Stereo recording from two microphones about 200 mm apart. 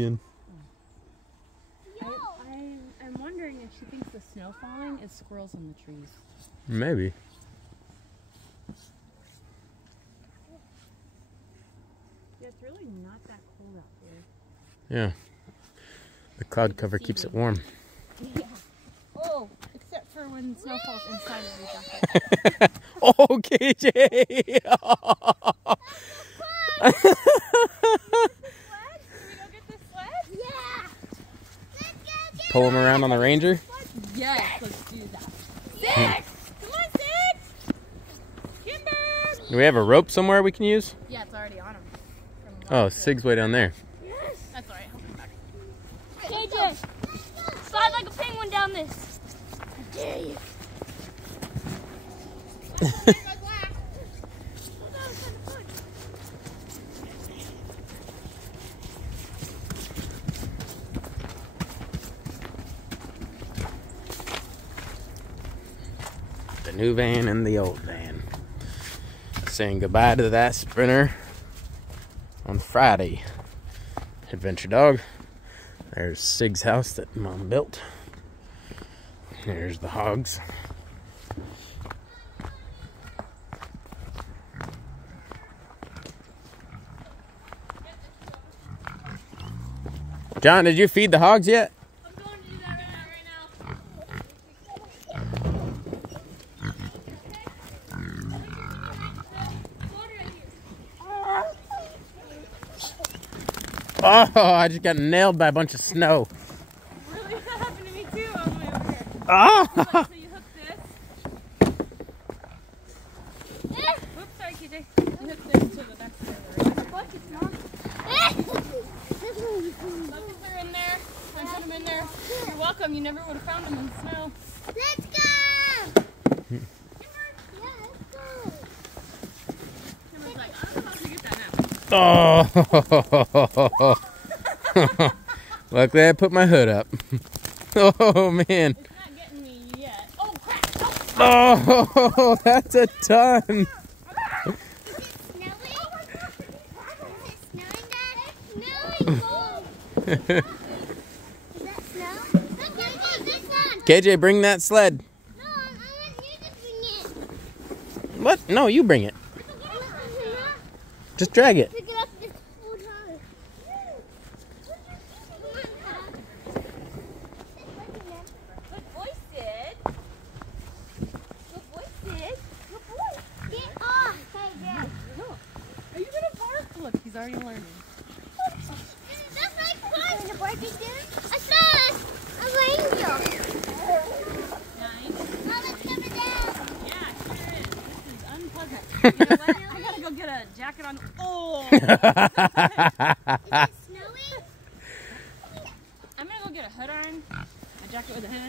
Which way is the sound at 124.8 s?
60° left (ahead or behind).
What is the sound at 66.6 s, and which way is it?
Speech, centre (ahead or behind).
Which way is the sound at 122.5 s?
30° right (ahead or behind).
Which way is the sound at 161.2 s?
15° left (ahead or behind).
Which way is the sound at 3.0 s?
40° right (ahead or behind).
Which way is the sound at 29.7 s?
Centre (ahead or behind).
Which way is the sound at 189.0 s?
5° left (ahead or behind).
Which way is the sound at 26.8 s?
10° left (ahead or behind).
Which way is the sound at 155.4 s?
50° right (ahead or behind).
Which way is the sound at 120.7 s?
25° right (ahead or behind).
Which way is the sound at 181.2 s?
75° right (ahead or behind).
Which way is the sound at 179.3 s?
70° right (ahead or behind).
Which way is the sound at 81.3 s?
5° left (ahead or behind).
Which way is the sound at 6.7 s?
10° left (ahead or behind).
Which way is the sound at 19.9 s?
30° right (ahead or behind).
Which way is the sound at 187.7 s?
60° right (ahead or behind).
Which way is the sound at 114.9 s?
50° left (ahead or behind).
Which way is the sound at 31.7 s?
70° right (ahead or behind).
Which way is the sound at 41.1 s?
20° right (ahead or behind).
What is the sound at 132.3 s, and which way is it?
Speech, 5° left (ahead or behind).